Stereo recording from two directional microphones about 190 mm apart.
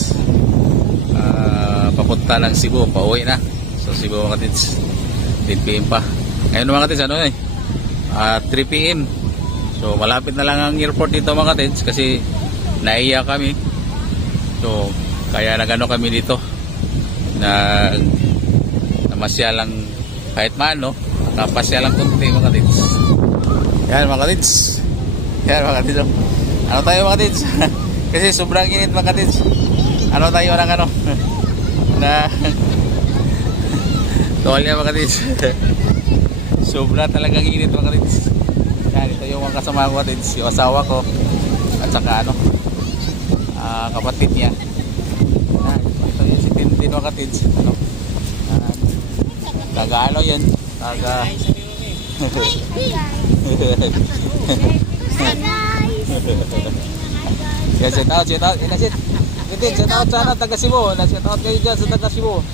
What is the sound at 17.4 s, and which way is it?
Speech, 5° right (ahead or behind).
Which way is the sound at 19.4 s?
Centre (ahead or behind).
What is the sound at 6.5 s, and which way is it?
Speech, 10° right (ahead or behind).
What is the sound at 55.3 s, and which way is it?
Speech, 10° right (ahead or behind).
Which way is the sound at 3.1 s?
5° right (ahead or behind).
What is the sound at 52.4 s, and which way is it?
A child's voice, 30° right (ahead or behind).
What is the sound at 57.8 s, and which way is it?
Speech, 20° left (ahead or behind).